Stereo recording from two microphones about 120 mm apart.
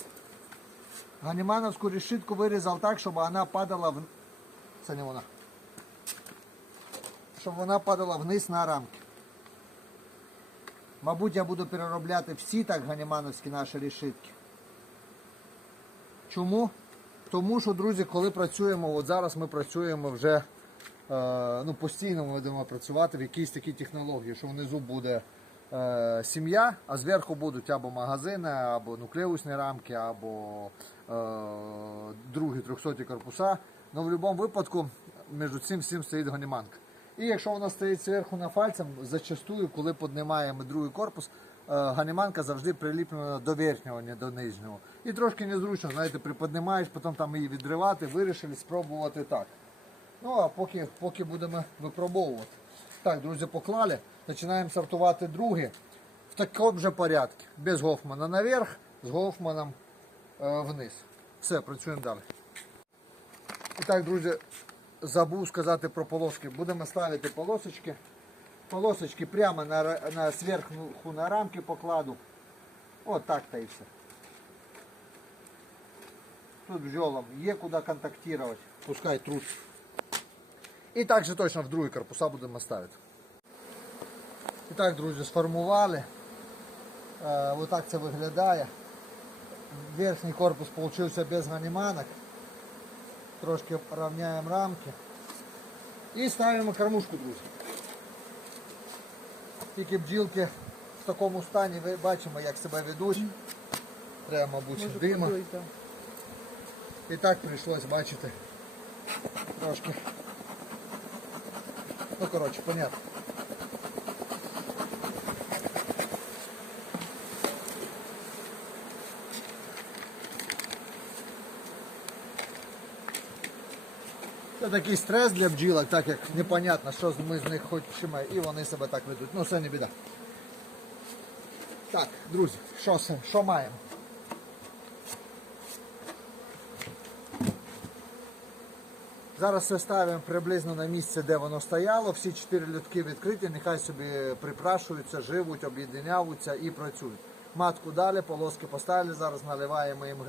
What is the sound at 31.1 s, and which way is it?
Mantra, 10° right (ahead or behind).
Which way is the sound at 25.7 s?
15° right (ahead or behind).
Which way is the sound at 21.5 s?
15° right (ahead or behind).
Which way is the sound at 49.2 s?
15° right (ahead or behind).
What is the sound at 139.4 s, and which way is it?
Speech, 15° right (ahead or behind).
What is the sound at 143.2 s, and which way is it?
Speech, 25° right (ahead or behind).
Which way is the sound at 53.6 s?
45° right (ahead or behind).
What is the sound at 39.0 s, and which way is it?
Speech, 40° right (ahead or behind).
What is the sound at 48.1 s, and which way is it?
Speech, centre (ahead or behind).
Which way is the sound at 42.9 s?
20° right (ahead or behind).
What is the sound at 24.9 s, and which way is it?
Speech, 90° right.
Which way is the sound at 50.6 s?
35° right (ahead or behind).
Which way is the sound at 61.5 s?
15° right (ahead or behind).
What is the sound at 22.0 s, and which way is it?
Speech, 35° right (ahead or behind).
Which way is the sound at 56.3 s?
45° right (ahead or behind).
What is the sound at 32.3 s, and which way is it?
Speech, 10° right (ahead or behind).